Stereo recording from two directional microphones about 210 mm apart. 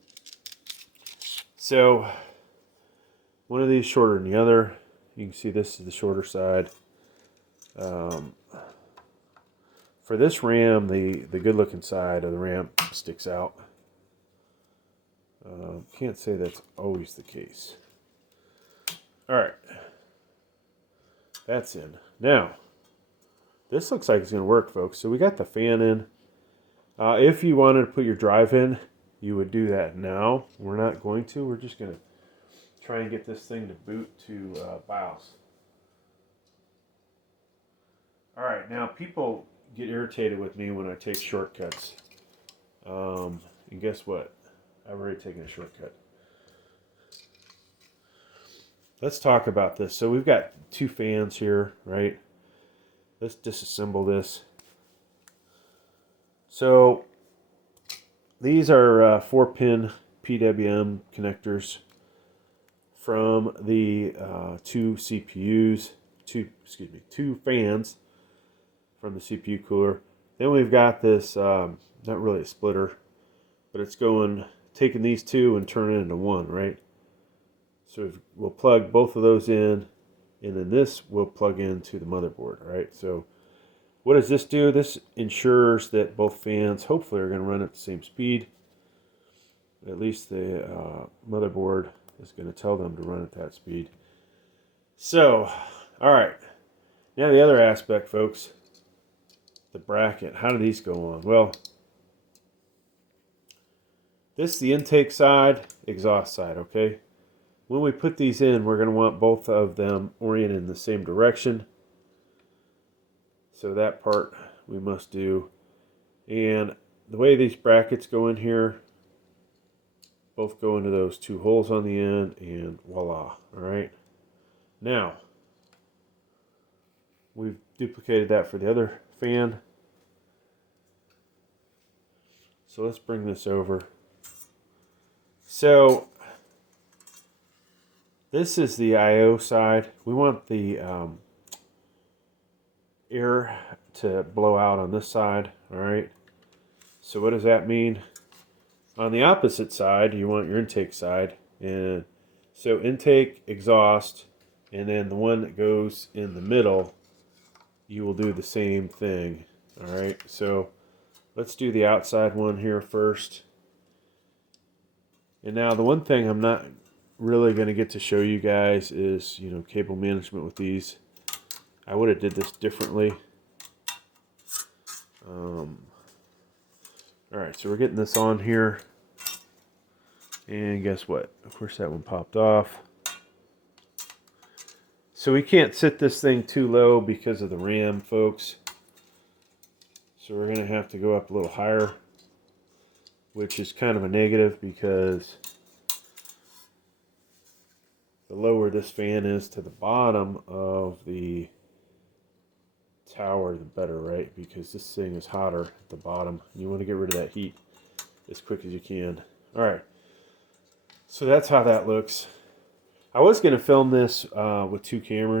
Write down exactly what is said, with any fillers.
So one of these shorter than the other. You can see this is the shorter side. Um, for this ram, the, the good looking side of the ram sticks out. Uh, can't say that's always the case. Alright. That's in. Now, this looks like it's going to work, folks. So we got the fan in. Uh, if you wanted to put your drive in, you would do that now. We're not going to. We're just going to try and get this thing to boot to uh, BIOS. Alright, now people get irritated with me when I take shortcuts. Um, and guess what? I've already taken a shortcut. Let's talk about this. So we've got two fans here, right? Let's disassemble this. So these are uh, four pin P W M connectors from the uh, two C P Us, two excuse me, two fans from the C P U cooler. Then we've got this, um, not really a splitter, but it's going, taking these two and turning it into one, right? So we'll plug both of those in, and then this will plug into the motherboard, right? So what does this do? This ensures that both fans hopefully are going to run at the same speed. At least the uh, motherboard is going to tell them to run at that speed. So, all right. Now the other aspect, folks, the bracket. How do these go on? Well, this is the intake side, exhaust side, okay? When we put these in, we're going to want both of them oriented in the same direction. So that part we must do. And the way these brackets go in here, both go into those two holes on the end, and voila. All right. Now, we've duplicated that for the other fan. So let's bring this over. So this is the I O side. We want the um, air to blow out on this side, all right? So what does that mean? On the opposite side, you want your intake side. And so intake, exhaust, and then the one that goes in the middle, you will do the same thing, all right? So let's do the outside one here first. And now the one thing I'm not really going to get to show you guys is, you know, cable management with these. I would have did this differently. Um, Alright, so we're getting this on here. And guess what? Of course that one popped off. So we can't sit this thing too low because of the RAM, folks. So we're going to have to go up a little higher, which is kind of a negative because the lower this fan is to the bottom of the tower, the better, right? Because this thing is hotter at the bottom. You want to get rid of that heat as quick as you can. All right. So that's how that looks. I was going to film this uh, with two cameras.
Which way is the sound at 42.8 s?
35° right (ahead or behind).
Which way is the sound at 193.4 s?
25° right (ahead or behind).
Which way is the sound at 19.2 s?
25° right (ahead or behind).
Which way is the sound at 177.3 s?
25° right (ahead or behind).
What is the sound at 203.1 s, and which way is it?
Speech, 30° right (ahead or behind).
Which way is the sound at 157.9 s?
30° right (ahead or behind).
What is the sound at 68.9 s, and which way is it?
Speech, 30° right (ahead or behind).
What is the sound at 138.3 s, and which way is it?
Speech, 30° right (ahead or behind).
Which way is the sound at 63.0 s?
30° right (ahead or behind).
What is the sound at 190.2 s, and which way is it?
Speech, 30° right (ahead or behind).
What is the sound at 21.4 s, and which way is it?
Speech, 30° right (ahead or behind).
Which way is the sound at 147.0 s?
30° right (ahead or behind).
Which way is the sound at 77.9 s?
30° right (ahead or behind).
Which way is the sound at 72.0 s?
30° right (ahead or behind).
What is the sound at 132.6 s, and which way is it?
Speech, 30° right (ahead or behind).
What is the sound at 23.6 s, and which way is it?
Speech, 25° right (ahead or behind).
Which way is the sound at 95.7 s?
30° right (ahead or behind).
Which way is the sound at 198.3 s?
35° right (ahead or behind).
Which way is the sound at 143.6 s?
25° right (ahead or behind).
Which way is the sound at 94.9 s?
35° right (ahead or behind).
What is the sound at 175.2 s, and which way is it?
Speech, 25° right (ahead or behind).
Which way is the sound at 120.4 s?
35° right (ahead or behind).